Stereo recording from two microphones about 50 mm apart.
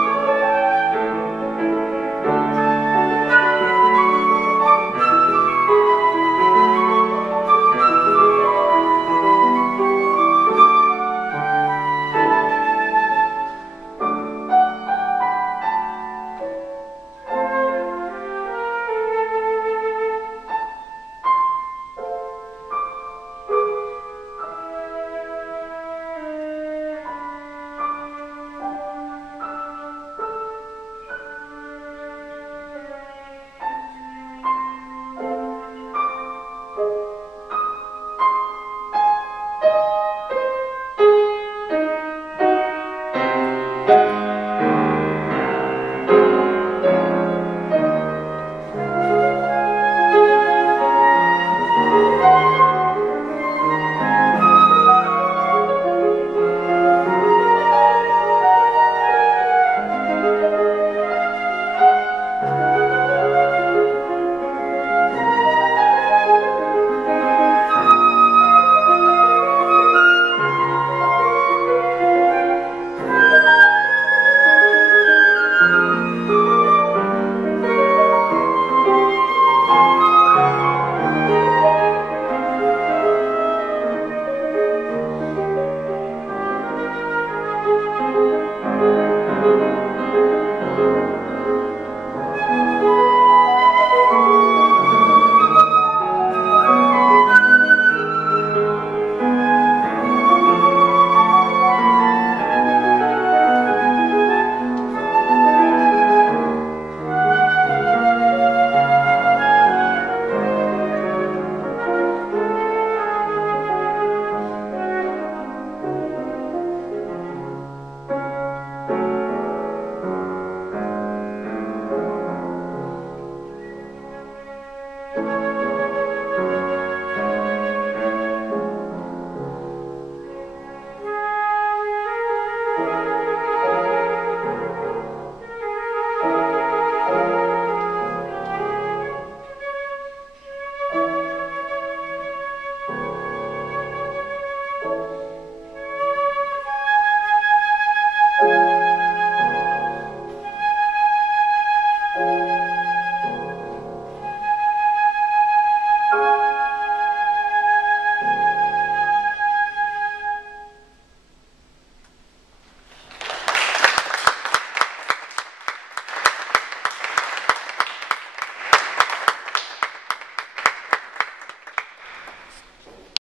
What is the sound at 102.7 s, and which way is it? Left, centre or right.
Music, centre.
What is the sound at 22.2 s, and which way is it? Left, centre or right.
Music, centre.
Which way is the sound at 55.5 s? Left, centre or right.
Centre.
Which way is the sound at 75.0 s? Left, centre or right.
Centre.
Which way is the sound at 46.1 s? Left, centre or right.
Centre.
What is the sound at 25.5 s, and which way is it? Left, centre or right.
Music, centre.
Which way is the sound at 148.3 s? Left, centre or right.
Centre.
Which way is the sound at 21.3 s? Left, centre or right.
Centre.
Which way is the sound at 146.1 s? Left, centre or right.
Centre.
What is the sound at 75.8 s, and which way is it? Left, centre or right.
Music, centre.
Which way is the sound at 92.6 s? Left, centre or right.
Centre.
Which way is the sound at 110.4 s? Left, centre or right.
Centre.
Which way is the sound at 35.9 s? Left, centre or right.
Centre.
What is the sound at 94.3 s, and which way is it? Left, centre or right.
Music, centre.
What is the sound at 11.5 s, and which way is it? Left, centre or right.
Music, centre.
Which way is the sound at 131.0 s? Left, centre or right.
Centre.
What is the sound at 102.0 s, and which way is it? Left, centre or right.
Music, centre.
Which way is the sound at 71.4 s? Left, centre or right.
Centre.